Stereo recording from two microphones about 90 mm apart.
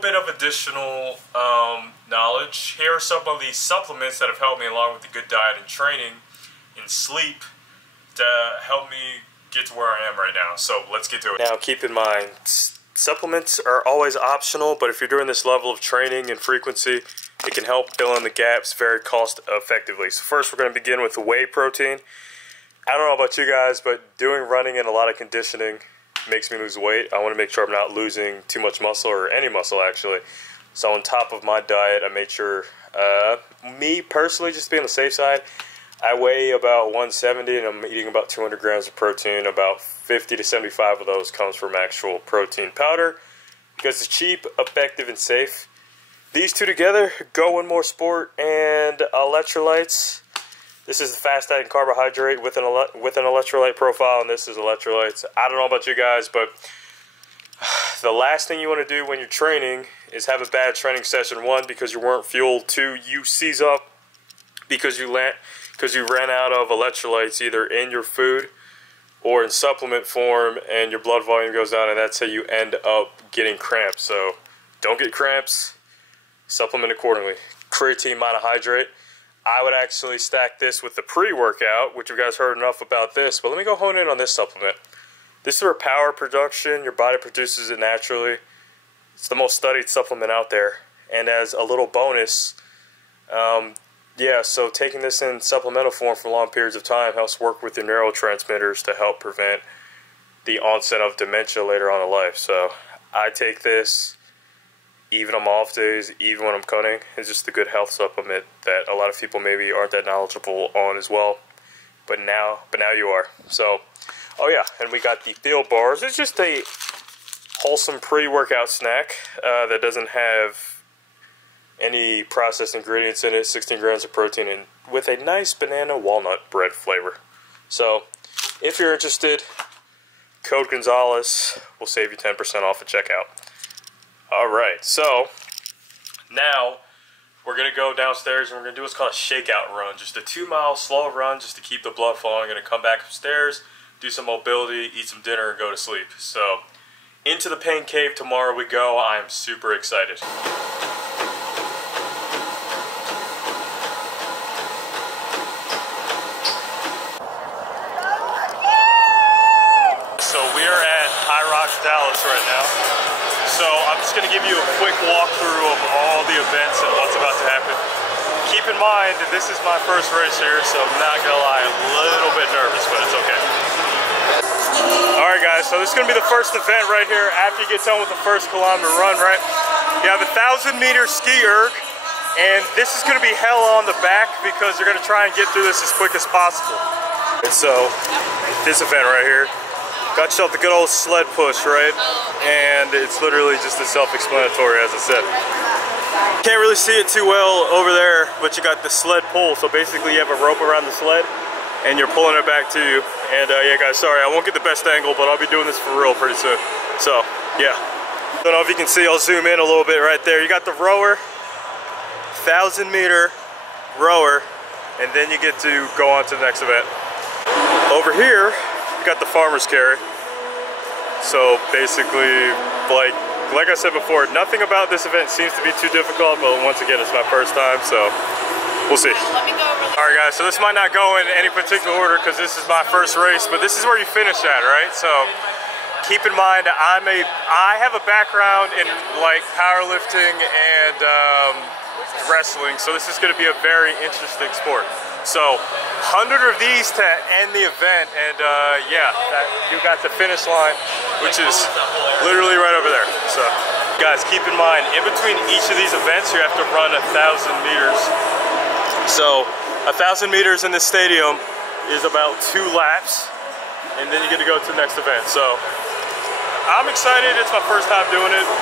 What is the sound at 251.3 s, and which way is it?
Speech, centre (ahead or behind).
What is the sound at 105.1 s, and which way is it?
Speech, 35° left (ahead or behind).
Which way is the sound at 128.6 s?
40° left (ahead or behind).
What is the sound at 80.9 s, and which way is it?
Speech, 15° left (ahead or behind).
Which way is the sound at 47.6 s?
30° left (ahead or behind).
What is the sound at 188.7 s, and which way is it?
Speech, 5° right (ahead or behind).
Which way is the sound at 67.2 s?
5° left (ahead or behind).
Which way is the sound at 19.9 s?
30° left (ahead or behind).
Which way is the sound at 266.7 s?
Centre (ahead or behind).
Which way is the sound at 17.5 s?
5° right (ahead or behind).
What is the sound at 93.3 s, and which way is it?
Speech, 40° left (ahead or behind).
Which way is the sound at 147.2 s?
Centre (ahead or behind).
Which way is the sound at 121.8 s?
35° left (ahead or behind).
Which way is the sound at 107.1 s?
20° left (ahead or behind).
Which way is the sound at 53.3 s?
10° left (ahead or behind).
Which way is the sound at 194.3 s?
Centre (ahead or behind).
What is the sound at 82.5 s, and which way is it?
Speech, 35° left (ahead or behind).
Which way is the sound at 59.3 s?
40° right (ahead or behind).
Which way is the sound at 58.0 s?
10° right (ahead or behind).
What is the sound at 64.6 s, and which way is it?
Speech, 5° left (ahead or behind).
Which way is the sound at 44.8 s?
30° left (ahead or behind).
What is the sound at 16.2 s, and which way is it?
Speech, centre (ahead or behind).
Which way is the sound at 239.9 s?
40° right (ahead or behind).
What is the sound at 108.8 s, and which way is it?
Speech, 30° left (ahead or behind).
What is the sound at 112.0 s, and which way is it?
Speech, 35° left (ahead or behind).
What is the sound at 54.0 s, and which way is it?
Speech, 25° left (ahead or behind).